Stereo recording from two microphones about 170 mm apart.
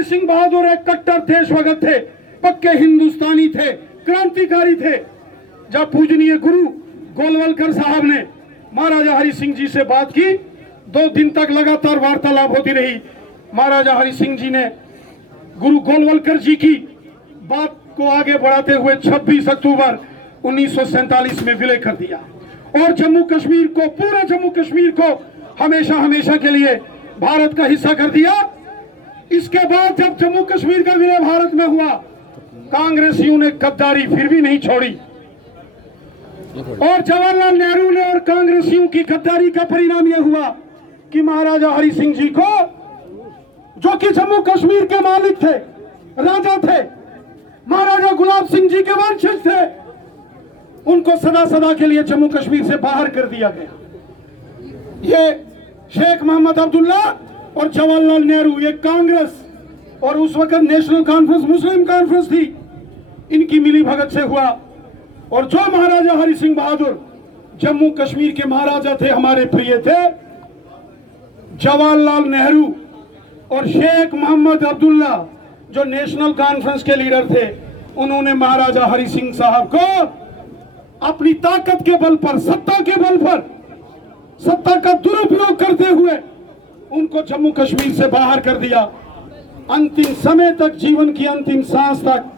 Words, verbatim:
सिंह बहादुर एक कट्टर देशभक्त थे, पक्के हिंदुस्तानी थे, क्रांतिकारी थे। जब पूजनीय गुरु गोलवलकर साहब ने महाराजा हरि सिंह जी से बात की, दो दिन तक लगातार वार्तालाप होती रही। महाराजा हरि सिंह जी ने गुरु गोलवलकर जी की बात को आगे बढ़ाते हुए छब्बीस अक्टूबर उन्नीस सौ सैंतालीस में विलय कर दिया और जम्मू कश्मीर को, पूरा जम्मू कश्मीर को हमेशा हमेशा के लिए भारत का हिस्सा कर दिया। इसके बाद जब जम्मू कश्मीर का विलय भारत में हुआ, कांग्रेसियों ने गद्दारी फिर भी नहीं छोड़ी और जवाहरलाल नेहरू ने और कांग्रेसियों की गद्दारी का परिणाम यह हुआ कि महाराजा हरि सिंह जी को, जो कि जम्मू कश्मीर के मालिक थे, राजा थे, महाराजा गुलाब सिंह जी के वंशज थे, उनको सदा सदा के लिए जम्मू कश्मीर से बाहर कर दिया गया। ये शेख मोहम्मद अब्दुल्ला और जवाहरलाल नेहरू, ये कांग्रेस और उस वक्त नेशनल कॉन्फ्रेंस, मुस्लिम कॉन्फ्रेंस थी, इनकी मिली भगत से हुआ। और जो महाराजा हरि सिंह बहादुर जम्मू कश्मीर के महाराजा थे, हमारे प्रिय थे, जवाहरलाल नेहरू और शेख मोहम्मद अब्दुल्ला जो नेशनल कॉन्फ्रेंस के लीडर थे, उन्होंने महाराजा हरि सिंह साहब को अपनी ताकत के बल पर, सत्ता के बल पर, सत्ता का दुरुपयोग करते हुए उनको जम्मू कश्मीर से बाहर कर दिया। अंतिम समय तक, जीवन की अंतिम सांस तक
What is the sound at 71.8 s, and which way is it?
A man's voice, 40° left (ahead or behind).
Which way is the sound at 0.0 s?
50° left (ahead or behind).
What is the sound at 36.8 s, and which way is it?
A man's voice, 60° left (ahead or behind).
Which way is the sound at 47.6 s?
55° left (ahead or behind).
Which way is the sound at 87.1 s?
35° left (ahead or behind).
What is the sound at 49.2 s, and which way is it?
Speech, 45° left (ahead or behind).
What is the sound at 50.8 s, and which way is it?
A man's voice, 45° left (ahead or behind).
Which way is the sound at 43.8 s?
40° left (ahead or behind).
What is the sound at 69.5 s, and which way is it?
A man's voice, 40° left (ahead or behind).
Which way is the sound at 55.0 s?
40° left (ahead or behind).